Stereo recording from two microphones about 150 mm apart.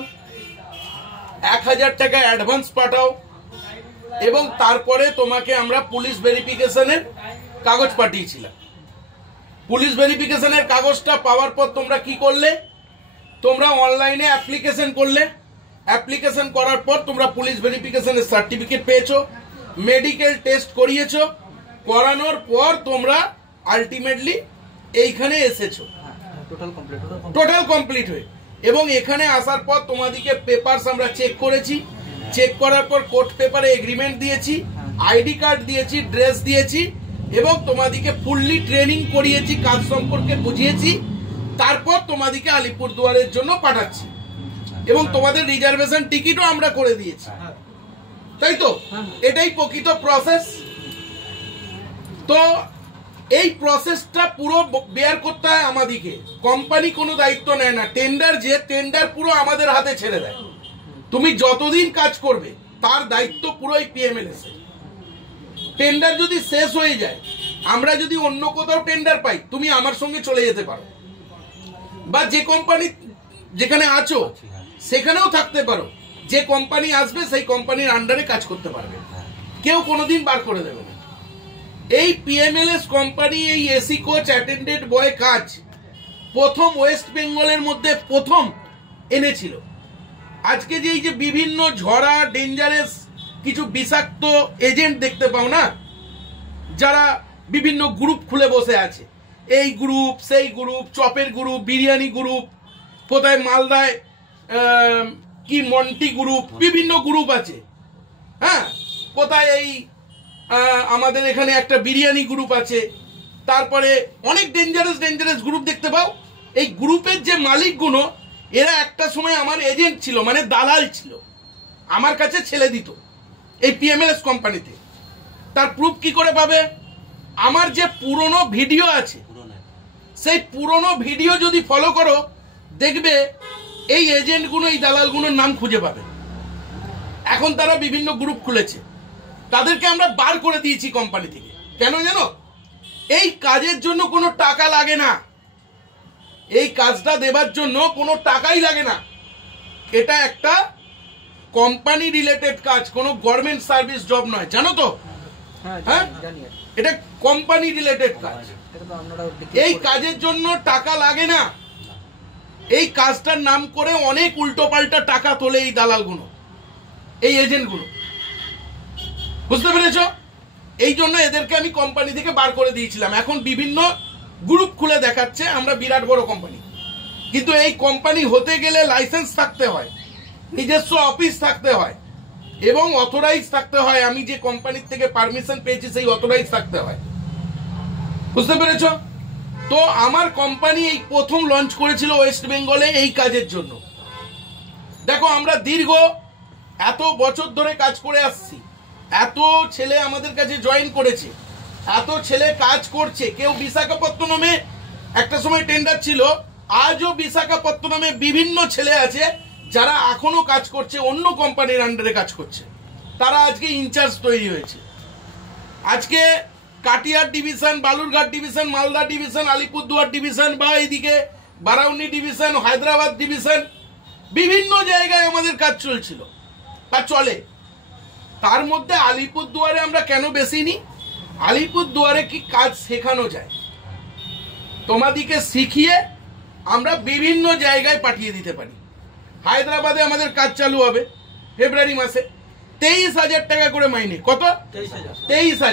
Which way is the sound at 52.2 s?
90° right.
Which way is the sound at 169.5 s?
70° right (ahead or behind).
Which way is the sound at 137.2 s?
70° right (ahead or behind).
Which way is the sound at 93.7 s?
90° right.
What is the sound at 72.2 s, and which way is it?
A man's voice, 90° right.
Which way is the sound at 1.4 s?
70° right (ahead or behind).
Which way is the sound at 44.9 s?
90° right.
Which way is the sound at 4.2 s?
70° right (ahead or behind).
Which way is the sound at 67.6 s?
90° right.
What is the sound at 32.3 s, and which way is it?
A man's voice, 80° right.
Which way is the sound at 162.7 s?
75° right (ahead or behind).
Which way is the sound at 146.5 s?
70° right (ahead or behind).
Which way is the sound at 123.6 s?
75° right (ahead or behind).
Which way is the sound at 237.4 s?
90° right.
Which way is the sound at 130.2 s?
70° right (ahead or behind).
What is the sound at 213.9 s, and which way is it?
A man's voice, 70° right (ahead or behind).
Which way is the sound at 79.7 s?
85° right.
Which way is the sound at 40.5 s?
90° right.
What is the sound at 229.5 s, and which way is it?
Speech, 80° right.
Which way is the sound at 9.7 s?
65° right (ahead or behind).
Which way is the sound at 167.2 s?
75° right (ahead or behind).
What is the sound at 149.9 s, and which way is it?
A man's voice, 75° right (ahead or behind).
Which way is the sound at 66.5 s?
90° right.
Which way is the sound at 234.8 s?
80° right.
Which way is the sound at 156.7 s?
75° right (ahead or behind).